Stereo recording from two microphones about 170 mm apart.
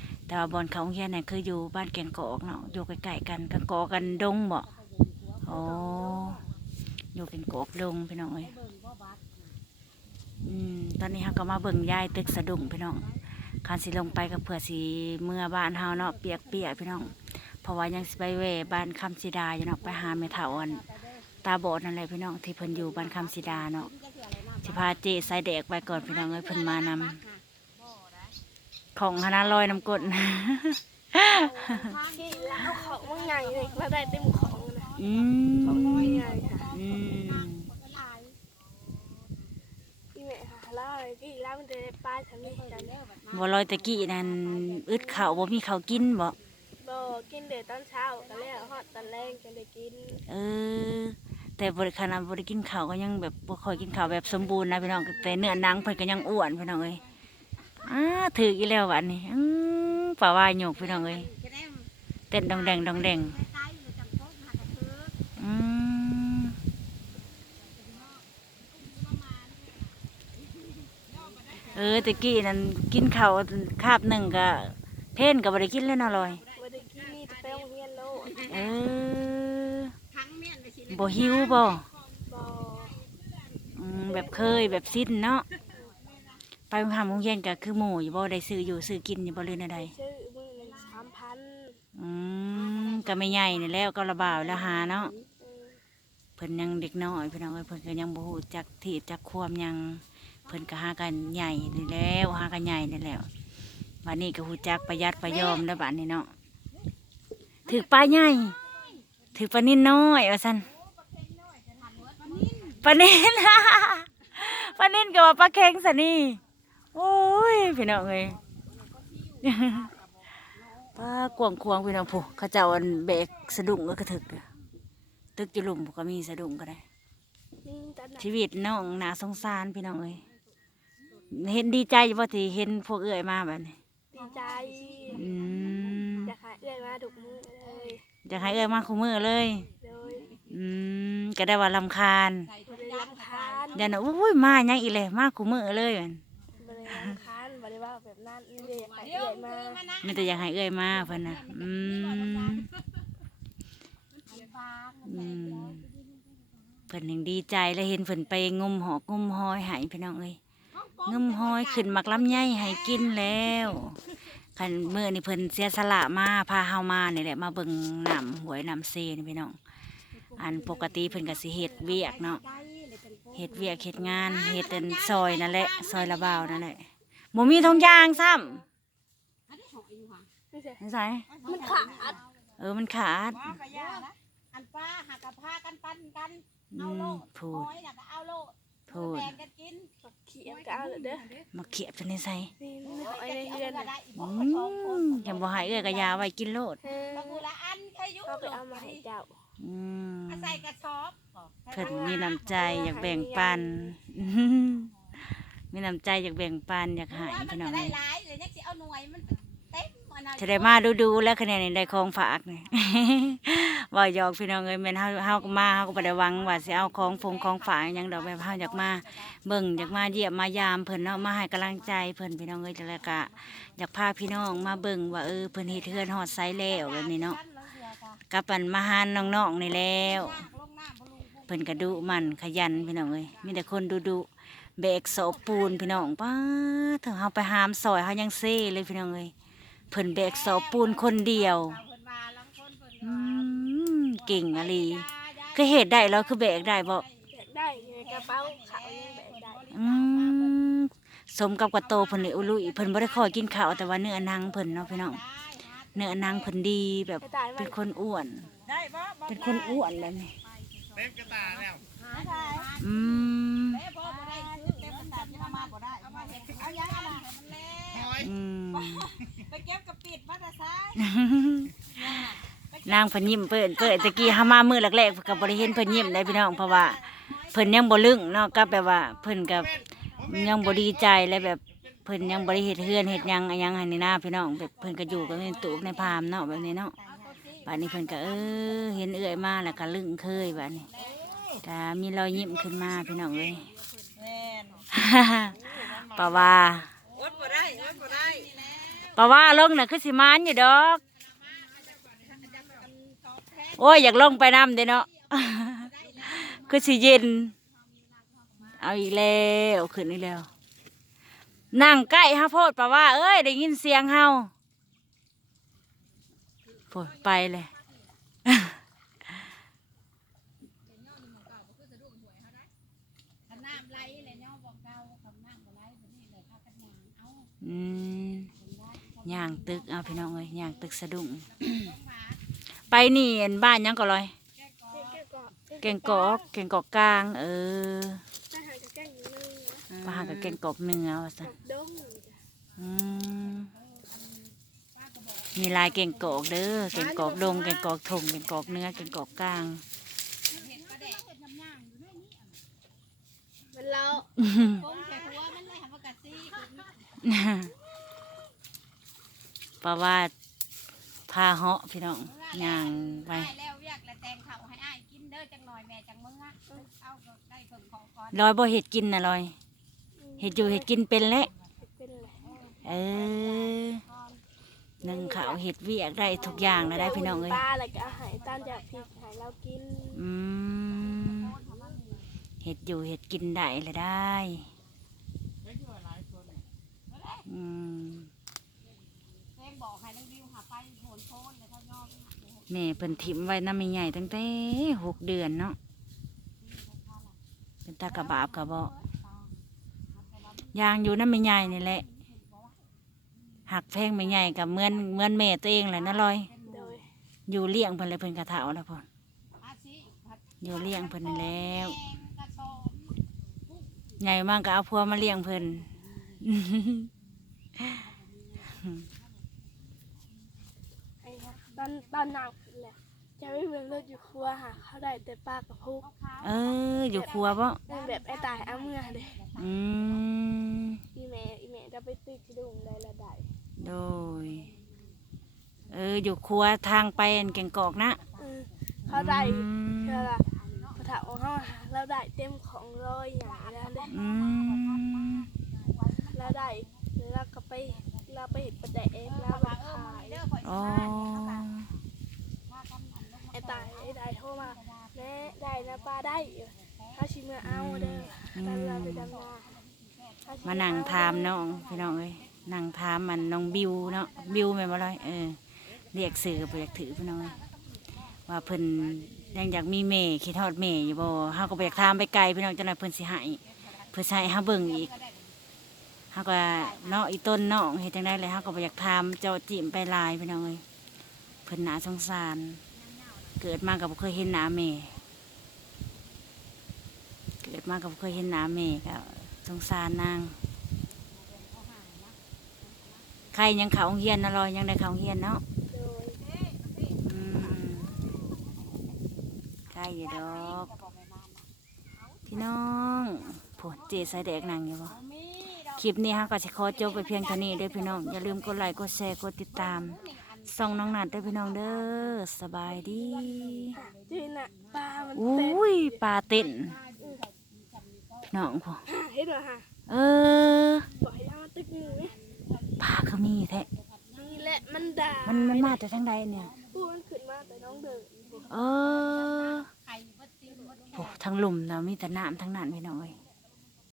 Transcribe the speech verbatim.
แต่ว่าบอนเขาเฮียนเนี่ยคืออยู่บ้านแกงกอกเนาะอยู่ใกล้ๆกันกันกอกันดงบ่โอ้อยู่แกงกอกดงพี่น้องเอ้ยอืมตอนนี้เขาก็มาเบิ่งยายตึกสะดุ้งพี่น้องคันสิลงไปก็เผื่อสีเมื่อบ้านเฮาเนาะเปียกเปียกพี่น้องเพราะว่ายังสิไปเวบ้านคำสีดาอยู่เนาะไปหาแม่เฒ่าอันตาบอดนั่นแหละพี่น้องที่เพิ่นอยู่บ้านคำสีดาเนาะสิพาเจใส่แดกไปก่อนพี่น้องเอ้ยเพิ่นมานำของคณะลอยน้ำกดเอาของว่าไงเลยมาได้เต็มของเลยอืมของว่าไงค่ะอืมพี่แม่ค่ะแล้วอะไรพี่แล้วมันจะได้ป้าฉันไม่ได้บ่ลอยตะกี้นั่นอึดข้าวบ่มีข้าวกินบ่บ่กินเดี๋ยวตอนเช้าก็แล้วฮอดตอนแรงจะได้กินเออแต่บริขารบริกินข้าวก็ยังแบบบ่ค่อยกินข้าวแบบสมบูรณ์นะพี่น้องแต่เนื้อหนังเพิ่นก็ยังอ้วนพี่น้องเอ้ยอ้าถืออีแล้ววันนี้อื้อป่าวายโยกพี่น้องเอ้ยเต้นดองแดงดองแดงอืมเออตะกี้นั่นกินข้าวคาบหนึ่งก็เพ่นกับบริกินเลยน่าอร่อยเออบ่หิวบ่แบบเคยแบบสิ้นเนาะไปทำโรงเรียนก็คือหมู่อยู่บ่ได้ซื้ออยู่ซื้อกินอยู่บ่เลยนะใดซื้อมื้อละสามพันอืมก็ไม่ใหญ่นี่แล้วก็ระบาดแล้วหาเนาะเพิ่นยังเด็กน้อยพี่น้องเอ้ยเพิ่นก็ยังบ่ฮู้จักที่จักความยังเพิ่นก็หากันใหญ่นี่แล้วหากันใหญ่นี่แล้ววันนี้ก็ฮู้จักประหยัดประยอมแล้วบัดนี้เนาะถือปลาใหญ่ถือปลานิ่นน้อยว่าซั่นปลานิ่นปลานิ่นก็ว่าปลาแข็งซะนี่โอ้ยพี่น้องเอ้ยปลากวางควงพี่น้องผู้เขาเจ้าอันเบกสะดุ้งก็กระถึกตึกจุลุ่มก็มีสะดุ้งก็ได้ชีวิตน้องน่าสงสารพี่น้องเอ้ยเห็นดีใจว่าที่เห็นพวกเอื้อยมาแบบนี้ดีใจอยากให้เอื้อยมาดุมือเลยอยากให้เอื้อยมาคู่มือเลยอืมก็ได้ว่าลำคาญเดี๋ยวนะอุ้ยมาอย่างอีเลยมาคู่มือเลยลำคาญบ่ได้ว่าแบบนั้นไม่ได้อยากให้เอื้อยมาไม่แต่อยากให้เอื้อยมาเพิ่นน่ะอืมอืมเพิ่นยังดีใจแล้วเห็นเพิ่นไปงมหอกงมหอยหายพี่น้องเอ้ยงมหอยขึ้นมักลำไยให้กินแล้วคันเมื่อนี่เพิ่นเสียสละมาพาเฮามานี่แหละมาเบิ่งน้ำหวยน้ำเซนี่พี่น้องอันปกติเพิ่นก็สิเฮ็ดเวียกเนาะเฮ็ดเวียกเฮ็ดงานเฮ็ดเป็นซอยนั่นแหละซอยละบ่าวนั่นแหละบ่มีทงยางซ้ำนี่ใส่มันขาดเออมันขาดอันป้าหากระพากันปั้นกันเอาโลพูดเอาโลพูดเขียดก็เอาเลยเด้อมาเขียดเป็นนิสัยยังบ่หายเอื้อยกระยาไว้กินโลดเขาไปเอามาให้เจ้าใส่กระสอบเพิ่นมีน้ำใจอยากแบ่งปันมีน้ำใจอยากแบ่งปันอยากหายพี่น้องจะได้มาดูๆแล้วคะแนนได้ของฝากนี่ว่าหยอกพี่น้องเอ้ยแม่นเฮาเฮาก็มาเฮาก็บ่ได้หวังว่าสิเอาของฟงของฝากหยังดอกแบบเฮาอยากมาเบิ่งอยากมาเยี่ยมมายามเพิ่นเนาะมาให้กำลังใจเพิ่นพี่น้องเอ้ยแล้วก็อยากพาพี่น้องมาเบิ่งว่าเออเพิ่นเฮ็ดเฮือนฮอดไซแล้วแบบนี้เนาะกับปันมาหาน้องๆนี่แล้วเพิ่นก็ดุมันขยันพี่น้องเอ้ยมีแต่คนดุๆแบกโสปูนพี่น้องป้าถึงเฮาไปหามซอยเฮายังเซ่เลยพี่น้องเอ้ยเพิ่นแบกเสาปูนคนเดียวเก่งอะไรคือเหตุได้แล้วคือแบกได้บ่ได้กระเป๋าขาวยังแบกได้สมกับกระโตเพิ่นนี่อุลุยเพิ่นบ่ได้คอยกินข้าวแต่ว่าเนื้อนางเพิ่นเนาะพี่น้องเนื้อนางเพิ่นดีแบบเป็นคนอ้วนเป็นคนอ้วนเลยนี่เต็มกระตาแล้วอืมนางเพิ่นยิ้มเปิดเปิดตะกี้เฮามามื้อแรกๆก็บ่ได้เห็นเพิ่นยิ้มได้พี่น้องเพราะว่าเพิ่นยังบ่ลึงเนาะก็แบบว่าเพิ่นก็ยังบ่ดีใจและแบบ เพิ่นยังบริเหตุเฮือนเหตุยังอะไรยังไงนี่นะพี่น้องแบบเพิ่นก็อยู่กับในตู้ในพามเนาะแบบนี้เนาะบ้านนี้เพิ่นก็เออเห็นเอื่อยมาแล้วก็ลึงเคยบ้านนี้ก็มีรอยยิ้มขึ้นมาพี่น้องเลยป่าว่าป่าว่าลงน่ะคือสิมานอยู่ดอกโอ้ยอยากลงไปน้ำเด้เนาะคือสิเย็นเอาอีกแล้วขึ้นอีกแล้วนั่งใกล้ฮะโพดป่าว่าเอ้ยได้ยินเสียงเฮาโผล่ไปเลยอืมย่างตึกเอาพี่น้องเลยย่างตึกสะดุ้งไปนี่บ้านยังก็ลอยแกงกอกแกงกอกกลางเออมาหากับแกงกอกเนื้อว่าสันอืมมีลายแกงกอกเด้อแกงกอกดงแกงกอกถงแกงกอกเนื้อแกงกอกกลางมันเราป่าว่าพาเหาะพี่น้องย่างไปลอยบ่เห็ดกินนะลอยเห็ดอยู่เห็ดกินเป็นแล้วเออนึ่งข้าวเห็ดเวียกได้ทุกอย่างเลยได้พี่น้องเลยปลาอะไรก็อาหารตามจากพริกให้เรากินอืมเห็ดอยู่เห็ดกินได้เลยได้อืมแม่เพิ่นถิ่มไว้น้ำไม่ใหญ่ตั้งแต่หกเดือนเนาะเป็นตากระบาบกระบอกยางอยู่น้ำไม่ใหญ่นี่แหละหักแพงไม่ใหญ่กับเมือนเมือนแม่ตัวเองแหละนะลอยอยู่เลี้ยงเพิ่นเลยเพิ่นกระเถาแล้วพ่ออยู่เลี้ยงเพิ่นแล้วใหญ่มากก็เอาพัวมาเลี้ยงเพิ่นตอนตอนหนักแหละจะไม่เหมือนรถอยู่ครัวหาเขาได้แต่ปลากระพุกเอออยู่ครัวป่ะแบบไอ้ตายเอาเมื่อเด้อืมอีแม่อีแม่จะไปตึกที่ดุงได้ละได้โดยเอออยู่ครัวทางไปแกงกอกนะเขาได้เท่าไรกระถางเขาเราได้เต็มของรอยอย่างนั้นเลยเราได้แล้วก็ไปเราไปเห็นประเดเองแล้วมาขายอ๋อไอ้ตายไอ้ตายโทรมาแม่ได้นะป้าได้ถ้าชิมเอาเด้อแต่เราไปดำนามานั่งถามน้องพี่น้องเลยนั่งถามมันน้องบิวเนาะบิวแม่มาเลยเออเรียกสื่อกับอยากถือพี่น้องเลยว่าเพิ่นยังอยากมีเมย์คิดทอดเมย์อยู่บ่เฮาก็อยากถามไปไกลพี่น้องจังได๋เพิ่นสิให้เพิ่นสิให้เฮาเบิ่งอีกเฮาก็เนาะอีต้นเนาะเฮ็ดจังได๋เลยเฮาก็บ่อยากถามเจ้าจิ้มไปลายพี่น้องเอ้ยเพิ่นน่าสงสารเกิดมาก็บ่เคยเห็นหน้าแม่เกิดมาก็บ่เคยเห็นหน้าแม่ก็สงสารนางใครยังเข้าโรงเรียนน่ะลอยยังได้เข้าโรงเรียนเนาะอืมใครอยู่ดอกพี่น้องโผล่เจใส่แดกนางอยู่บ่คลิปนี้ฮะก็จะขอจบไปเพียงเท่านี้ด้วยพี่น้องอย่าลืมกดไลค์กดแชร์กดติดตามส่องน้องนัดด้วยพี่น้องเด้อสบายดีอุ้ยปลาเต้นน้องพ่อเออปลาก็มีแท้นี่แหละมันด่ามันมันมาจากทางใดเนี่ยมันขึ้นมาแต่น้องเดินเออโอ้ทางหลุมนะมีแต่น้ำทั้งนั้นพี่น้องเอ้ย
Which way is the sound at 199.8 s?
Centre (ahead or behind).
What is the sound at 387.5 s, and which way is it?
A woman's voice, 10° right (ahead or behind).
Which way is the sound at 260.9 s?
75° right (ahead or behind).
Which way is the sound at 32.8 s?
5° left (ahead or behind).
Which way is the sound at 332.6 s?
Centre (ahead or behind).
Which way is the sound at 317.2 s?
Centre (ahead or behind).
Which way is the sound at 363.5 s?
5° right (ahead or behind).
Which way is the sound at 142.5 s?
15° left (ahead or behind).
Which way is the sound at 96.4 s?
Centre (ahead or behind).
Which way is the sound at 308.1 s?
90° right.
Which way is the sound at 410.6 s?
15° right (ahead or behind).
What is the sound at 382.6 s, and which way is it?
A woman's voice, 15° right (ahead or behind).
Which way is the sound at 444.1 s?
15° right (ahead or behind).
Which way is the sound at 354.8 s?
45° right (ahead or behind).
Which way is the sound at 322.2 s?
65° right (ahead or behind).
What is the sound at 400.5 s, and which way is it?
Speech, 15° right (ahead or behind).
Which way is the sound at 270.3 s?
30° right (ahead or behind).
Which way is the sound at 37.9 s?
35° left (ahead or behind).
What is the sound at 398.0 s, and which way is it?
A woman's voice, 20° right (ahead or behind).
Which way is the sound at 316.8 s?
Centre (ahead or behind).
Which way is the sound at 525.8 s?
25° right (ahead or behind).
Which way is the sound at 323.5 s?
45° right (ahead or behind).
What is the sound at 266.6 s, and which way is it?
Children playing, 20° right (ahead or behind).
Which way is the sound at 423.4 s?
20° left (ahead or behind).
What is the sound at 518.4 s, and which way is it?
Speech, 5° right (ahead or behind).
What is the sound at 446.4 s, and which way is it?
Speech, 15° left (ahead or behind).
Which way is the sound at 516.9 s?
20° right (ahead or behind).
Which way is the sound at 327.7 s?
5° right (ahead or behind).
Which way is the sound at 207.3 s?
5° left (ahead or behind).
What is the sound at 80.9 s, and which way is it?
Speech, 5° left (ahead or behind).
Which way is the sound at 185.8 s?
10° left (ahead or behind).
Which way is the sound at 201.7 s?
Centre (ahead or behind).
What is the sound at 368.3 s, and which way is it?
Speech, 15° right (ahead or behind).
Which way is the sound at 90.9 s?
10° left (ahead or behind).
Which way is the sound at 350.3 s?
60° right (ahead or behind).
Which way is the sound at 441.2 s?
10° left (ahead or behind).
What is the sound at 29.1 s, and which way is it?
Speech, 10° left (ahead or behind).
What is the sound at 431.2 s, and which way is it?
Snake, 10° left (ahead or behind).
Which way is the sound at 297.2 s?
70° right (ahead or behind).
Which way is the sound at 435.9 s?
15° right (ahead or behind).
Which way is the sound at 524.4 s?
55° right (ahead or behind).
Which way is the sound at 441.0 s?
10° left (ahead or behind).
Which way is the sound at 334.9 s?
50° right (ahead or behind).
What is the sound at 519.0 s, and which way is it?
Speech, 45° right (ahead or behind).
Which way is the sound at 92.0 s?
Centre (ahead or behind).